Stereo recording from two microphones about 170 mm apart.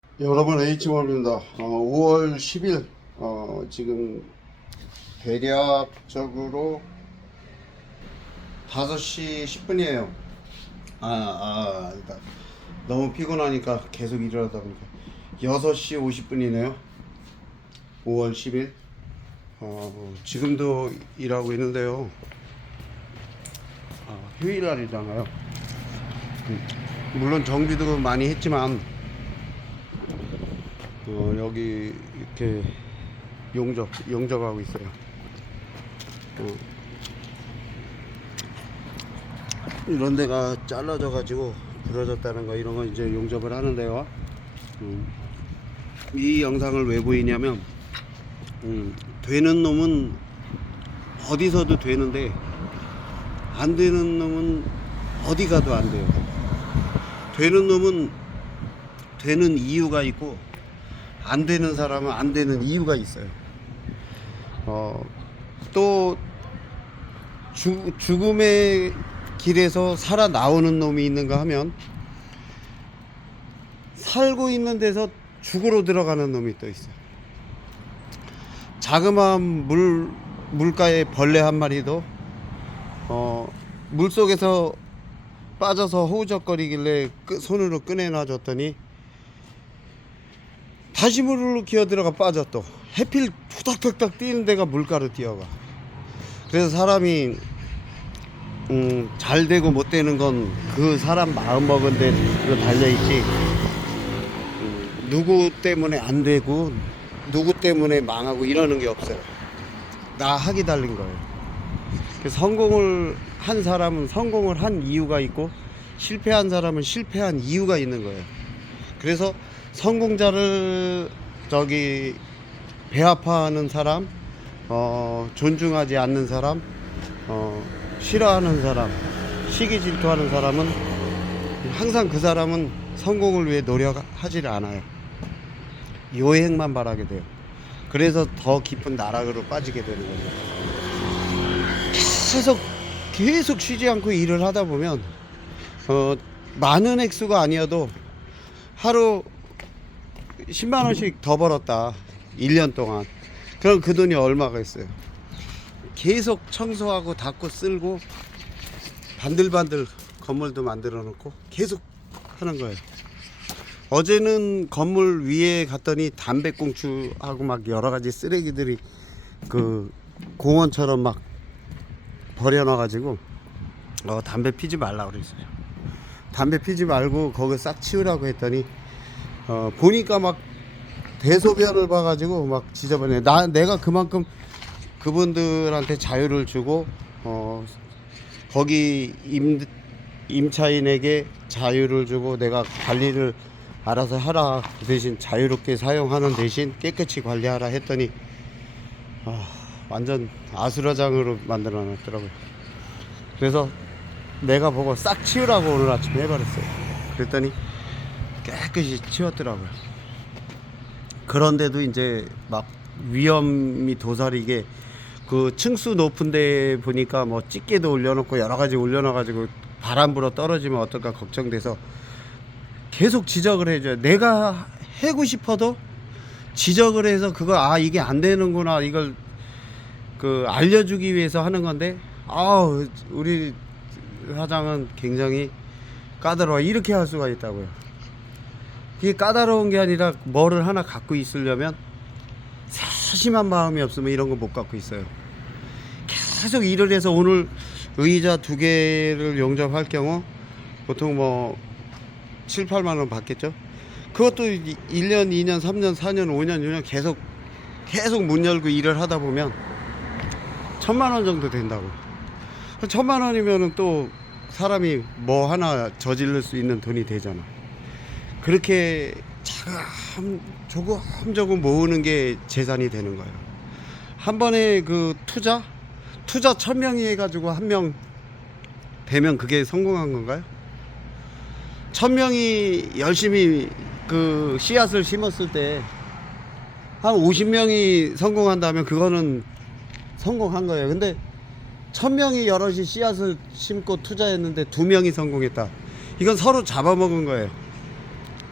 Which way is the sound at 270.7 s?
20° right (ahead or behind).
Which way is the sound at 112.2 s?
10° right (ahead or behind).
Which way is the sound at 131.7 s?
5° right (ahead or behind).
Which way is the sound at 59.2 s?
5° left (ahead or behind).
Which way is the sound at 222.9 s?
10° right (ahead or behind).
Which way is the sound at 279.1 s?
5° right (ahead or behind).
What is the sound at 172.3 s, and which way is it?
A man's voice, 25° right (ahead or behind).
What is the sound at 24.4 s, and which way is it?
Speech, 5° right (ahead or behind).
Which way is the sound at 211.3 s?
15° right (ahead or behind).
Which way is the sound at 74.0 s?
15° right (ahead or behind).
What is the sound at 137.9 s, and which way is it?
A man's voice, 5° right (ahead or behind).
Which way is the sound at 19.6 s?
5° right (ahead or behind).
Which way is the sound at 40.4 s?
Centre (ahead or behind).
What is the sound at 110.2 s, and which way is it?
A man's voice, centre (ahead or behind).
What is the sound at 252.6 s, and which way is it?
Speech, 5° right (ahead or behind).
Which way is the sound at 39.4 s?
10° right (ahead or behind).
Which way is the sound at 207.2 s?
15° right (ahead or behind).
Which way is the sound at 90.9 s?
Centre (ahead or behind).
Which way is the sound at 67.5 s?
5° right (ahead or behind).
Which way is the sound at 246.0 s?
10° right (ahead or behind).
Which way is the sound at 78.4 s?
Centre (ahead or behind).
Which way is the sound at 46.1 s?
10° left (ahead or behind).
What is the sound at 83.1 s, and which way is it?
A man's voice, 10° right (ahead or behind).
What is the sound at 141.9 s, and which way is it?
Music, 5° left (ahead or behind).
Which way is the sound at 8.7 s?
Centre (ahead or behind).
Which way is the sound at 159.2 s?
Centre (ahead or behind).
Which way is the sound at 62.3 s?
20° right (ahead or behind).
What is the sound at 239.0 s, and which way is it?
Speech, 15° right (ahead or behind).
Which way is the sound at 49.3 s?
Centre (ahead or behind).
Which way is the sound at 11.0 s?
Centre (ahead or behind).